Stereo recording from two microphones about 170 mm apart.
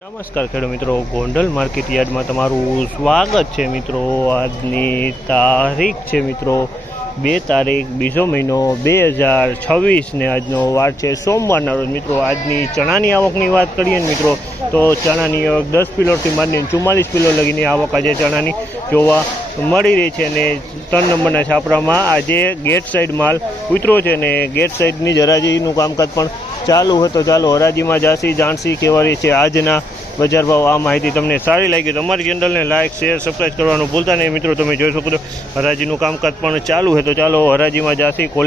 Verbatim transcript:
નમસ્કાર ખેડૂત મિત્રો, ગોંડલ માર્કેટ યાર્ડમાં તમારું સ્વાગત છે મિત્રો। આજની તારીખ છે મિત્રો બે તારીખ બીજો મહિનો બે હજાર છવ્વીસ ને આજનો વાર છે સોમવારના રોજ મિત્રો। આજની ચણાની આવકની વાત કરીએ ને મિત્રો તો ચણાની આવક દસ કિલોથી માંડીને ચુમ્માલીસ કિલો લગીની આવક આજે ચણાની જોવા મળી રહી છે। અને ત્રણ નંબરના છાપરામાં આજે ગેટ સાઈડ માલ ઉતરો છે ને ગેટ સાઈડની હરાજીનું કામકાજ પણ ચાલુ હતો। ચાલો હરાજીમાં જાસી જાણસી કેવારી છે આજના બજાર ભાવ। આ માહિતી તમને સારી લાગી તો અમારી ચેનલને લાઇક શેર સબસ્ક્રાઈબ કરવાનું ભૂલતા નહીં મિત્રો। તમે જોઈ શકો છો હરાજીનું કામકાજ પણ ચાલુ છે, તો ચાલો હરાજીમાં જાસી।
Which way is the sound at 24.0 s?
65° left (ahead or behind).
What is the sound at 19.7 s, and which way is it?
A man's voice, 5° left (ahead or behind).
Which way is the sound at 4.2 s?
10° left (ahead or behind).